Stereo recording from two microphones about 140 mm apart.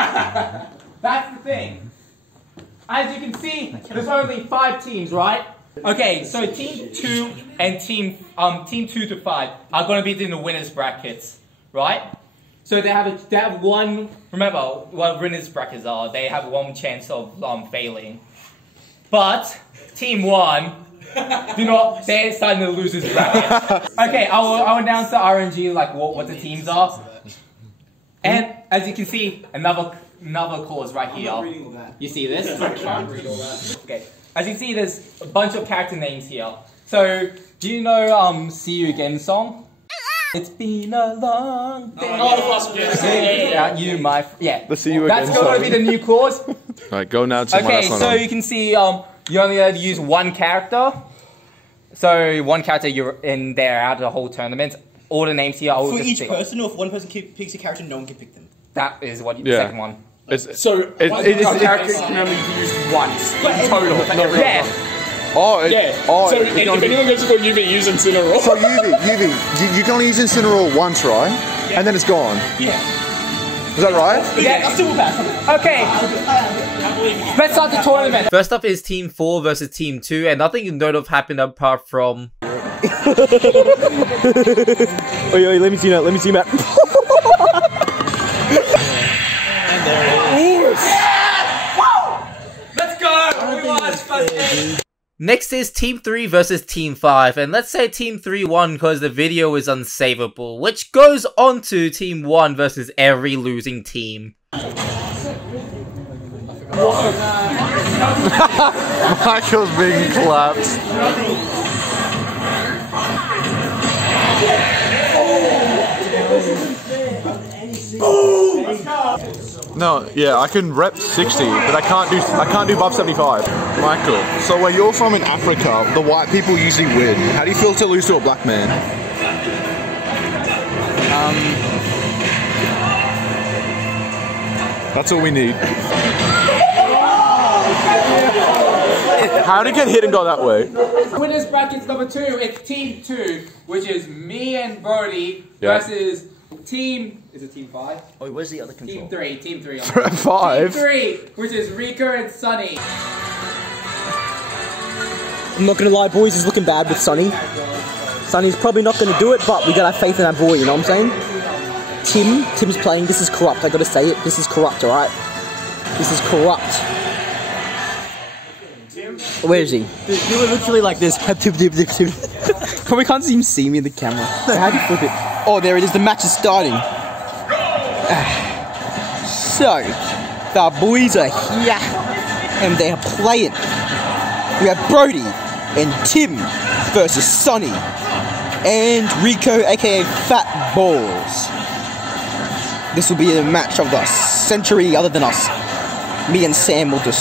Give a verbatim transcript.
That's the thing. As you can see, there's only five teams, right? Okay, so team two and team um team two to five are going to be in the winners brackets, right? So they have a, they have one. Remember what winners brackets are? They have one chance of um failing, but team one, you know, they're starting to lose this bracket. Okay, I'll I'll announce the R N G like what what the teams are, and as you can see, another another clause right here. I'm not reading all that. You see this? I can't read all that. Okay. As you see, there's a bunch of character names here. So, do you know um, See You Again song? It's been a long day. Oh, yeah, you, my yeah. The See You Again That's going to be the new clause. Alright, go now to okay, my last one. Okay, so you can see um, you only have to use one character. So, one character you're in there out of the whole tournament. All the names here I will For just each pick. person, or if one person picks a character, no one can pick them? That is what you, yeah. the second one. It's, so, it, it, it, it, character can only be used once in total. No, yeah. Oh, it, yeah. Oh, so, it, if anyone goes to call Yuvi, use Incineroar. So, Yuvi, Yuvi, you, you can only use Incineroar once, right? Yeah. And then it's gone. Yeah. Is that right? Yeah, I'll still pass. Okay. Let's start the tournament. First up is Team four versus Team two, and nothing you know of happened apart from. Wait, wait, let me see that. Let me see that. And there it is. Yeah! Woo! Let's go! We won! Next is Team three versus Team five, and let's say Team three won because the video is unsavable, which goes on to Team one versus every losing team. Michael's being clapped. No, yeah, I can rep sixty, but I can't do I can't do above seventy-five. Michael, so where you're from in Africa, the white people usually win. How do you feel to lose to a black man? Um, that's all we need. How did it get hit and go that way? Winners brackets number two, it's Team two, which is me and Brody yeah. versus Team, is it Team five? Oh, where's the other control? Team three, Team three. Five? Team three, which is Rika and Sunny. I'm not gonna lie, boys, he's looking bad with Sunny. Sunny's probably not gonna do it, but we gotta have faith in that boy, you know what I'm saying? Tim, Tim's playing, this is corrupt, I gotta say it, this is corrupt, alright? This is corrupt. Where is he? Dude, you were literally like this. Probably can't even see me in the camera. So how do you flip it? Oh, there it is. The match is starting. So, the boys are here, and they are playing. We have Brody and Tim versus Sunny and Rico, aka Fat Balls. This will be a match of the century. Other than us, me and Sam will just.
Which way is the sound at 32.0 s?
90° right.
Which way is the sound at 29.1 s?
10° left (ahead or behind).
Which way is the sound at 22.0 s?
10° left (ahead or behind).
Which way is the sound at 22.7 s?
20° left (ahead or behind).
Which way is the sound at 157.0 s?
25° left (ahead or behind).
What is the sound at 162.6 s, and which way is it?
Speech, 35° left (ahead or behind).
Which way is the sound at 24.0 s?
10° left (ahead or behind).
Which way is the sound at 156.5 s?
40° left (ahead or behind).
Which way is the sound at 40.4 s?
20° left (ahead or behind).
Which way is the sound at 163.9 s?
30° left (ahead or behind).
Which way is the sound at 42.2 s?
55° left (ahead or behind).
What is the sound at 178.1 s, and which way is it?
Speech, centre (ahead or behind).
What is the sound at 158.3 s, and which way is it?
Speech, 25° left (ahead or behind).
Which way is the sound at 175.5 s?
5° left (ahead or behind).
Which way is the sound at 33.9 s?
15° left (ahead or behind).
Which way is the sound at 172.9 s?
10° right (ahead or behind).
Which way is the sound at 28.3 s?
20° right (ahead or behind).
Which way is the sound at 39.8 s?
Centre (ahead or behind).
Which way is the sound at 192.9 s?
5° left (ahead or behind).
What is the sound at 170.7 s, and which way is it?
Speech, 10° left (ahead or behind).